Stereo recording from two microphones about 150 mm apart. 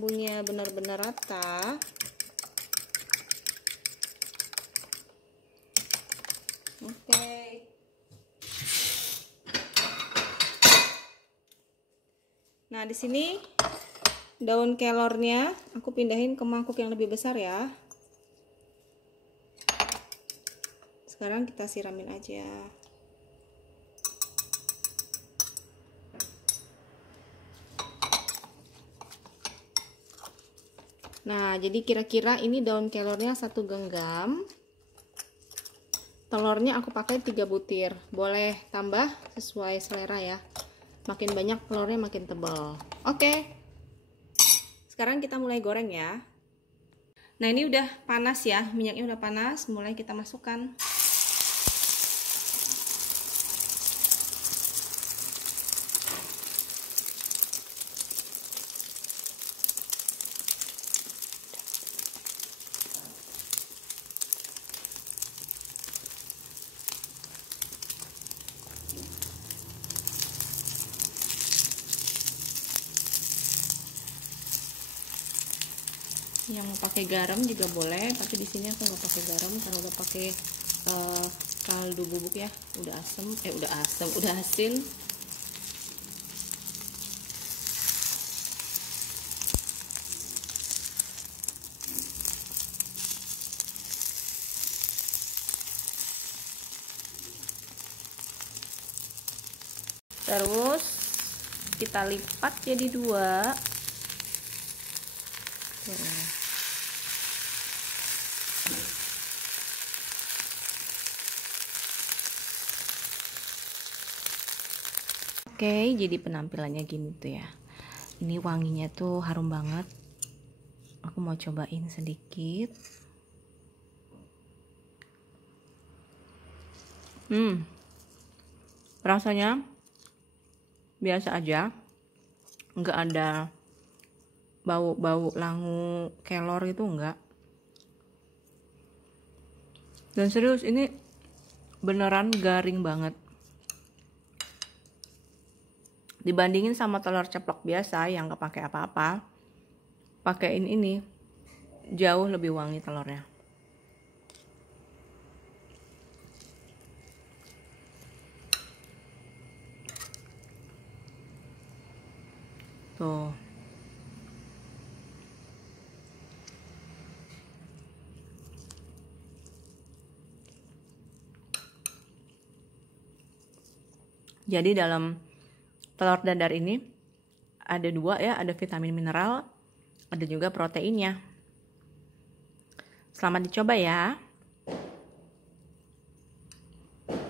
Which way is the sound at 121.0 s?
10° right (ahead or behind).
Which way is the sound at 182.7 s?
10° right (ahead or behind).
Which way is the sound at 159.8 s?
30° left (ahead or behind).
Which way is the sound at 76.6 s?
55° left (ahead or behind).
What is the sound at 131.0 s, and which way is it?
Speech, 10° right (ahead or behind).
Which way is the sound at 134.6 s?
10° right (ahead or behind).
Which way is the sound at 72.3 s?
5° left (ahead or behind).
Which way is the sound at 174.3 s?
10° right (ahead or behind).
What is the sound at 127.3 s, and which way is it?
Speech, 10° right (ahead or behind).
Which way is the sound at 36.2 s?
30° left (ahead or behind).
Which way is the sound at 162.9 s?
5° right (ahead or behind).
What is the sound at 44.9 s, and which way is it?
A woman's voice, 35° left (ahead or behind).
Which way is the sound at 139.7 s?
10° right (ahead or behind).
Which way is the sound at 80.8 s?
50° left (ahead or behind).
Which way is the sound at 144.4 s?
Centre (ahead or behind).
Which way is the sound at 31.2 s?
40° left (ahead or behind).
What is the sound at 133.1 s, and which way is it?
Speech, 10° right (ahead or behind).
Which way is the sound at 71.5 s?
10° right (ahead or behind).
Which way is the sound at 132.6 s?
10° right (ahead or behind).